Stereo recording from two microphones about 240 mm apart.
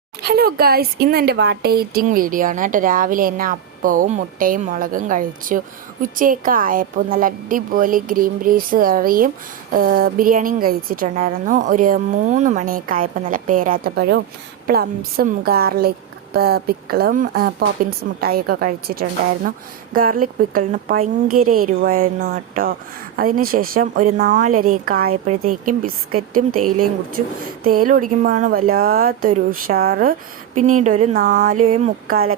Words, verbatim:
Hello guys, ഇന്ന് എൻ്റെ വാട്ട eating video ആണ് കേട്ടോ. രാവിലെ തന്നെ അപ്പവും മുട്ടയും മുളകും കഴിച്ചു. ഉച്ചയൊക്കെ ആയപ്പോൾ നല്ല അടിപൊളി ഗ്രീൻ പീസ് കറിയും ബിരിയാണിയും കഴിച്ചിട്ടുണ്ടായിരുന്നു. ഒരു മൂന്ന് മണിയൊക്കെ ആയപ്പോൾ നല്ല പേരാത്തപ്പഴവും പ്ലംസും ഗാർലിക് പിക്കിളും പോപ്പിൻസ് മുട്ടായിയൊക്കെ കഴിച്ചിട്ടുണ്ടായിരുന്നു. ഗാർലിക് പിക്കിളിന് ഭയങ്കര എരിവായിരുന്നു കേട്ടോ. അതിനുശേഷം ഒരു നാലരയൊക്കെ ആയപ്പോഴത്തേക്കും ബിസ്ക്കറ്റും തേയിലയും കുടിച്ചു. തേയില കുടിക്കുമ്പോഴാണ് വല്ലാത്തൊരു ഉഷാറ്. പിന്നീട് ഒരു നാല് മുക്കാലൊക്കെ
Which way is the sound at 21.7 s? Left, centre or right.
Right.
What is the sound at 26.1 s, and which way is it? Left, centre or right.
A woman's voice, right.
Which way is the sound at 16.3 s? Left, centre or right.
Right.